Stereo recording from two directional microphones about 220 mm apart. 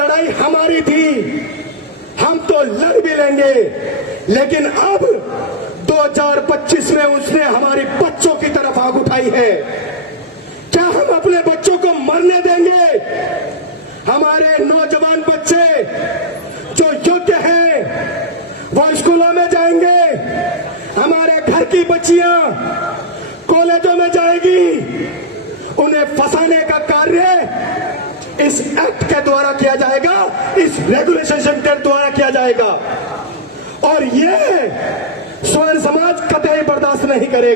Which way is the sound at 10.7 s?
35° right (ahead or behind).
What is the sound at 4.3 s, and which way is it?
A man's voice, 35° right (ahead or behind).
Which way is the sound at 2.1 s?
35° right (ahead or behind).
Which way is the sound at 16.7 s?
35° right (ahead or behind).